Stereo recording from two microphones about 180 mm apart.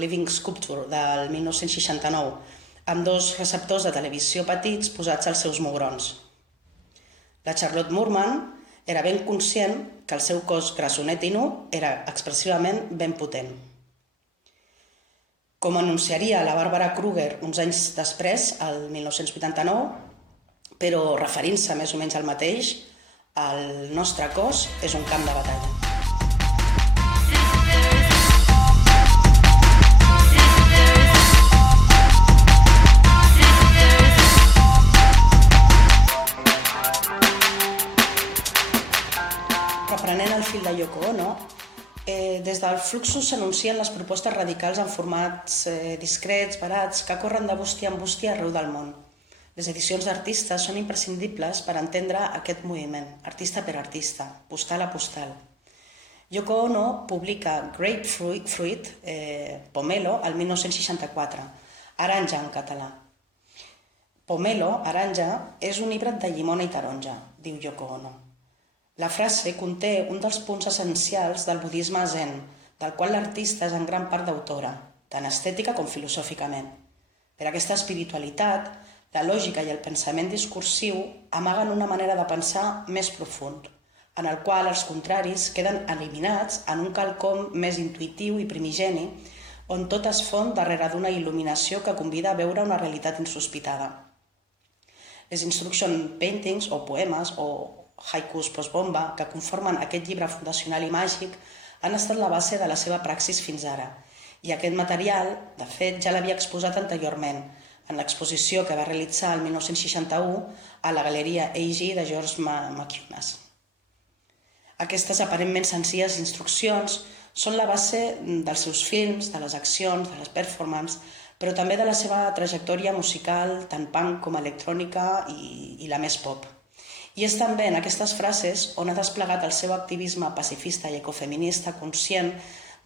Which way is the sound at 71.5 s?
45° right (ahead or behind).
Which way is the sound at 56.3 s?
40° right (ahead or behind).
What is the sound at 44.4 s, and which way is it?
Speech, 35° right (ahead or behind).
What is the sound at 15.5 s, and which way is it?
Speech, 40° right (ahead or behind).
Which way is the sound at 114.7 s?
40° right (ahead or behind).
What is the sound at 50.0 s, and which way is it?
Speech, 40° right (ahead or behind).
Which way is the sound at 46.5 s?
40° right (ahead or behind).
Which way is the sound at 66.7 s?
35° right (ahead or behind).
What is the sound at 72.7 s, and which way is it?
A woman's voice, 40° right (ahead or behind).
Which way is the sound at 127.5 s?
65° right (ahead or behind).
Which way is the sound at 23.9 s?
40° right (ahead or behind).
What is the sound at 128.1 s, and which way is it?
Speech, 45° right (ahead or behind).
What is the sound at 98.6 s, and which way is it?
Speech, 40° right (ahead or behind).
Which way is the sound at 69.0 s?
35° right (ahead or behind).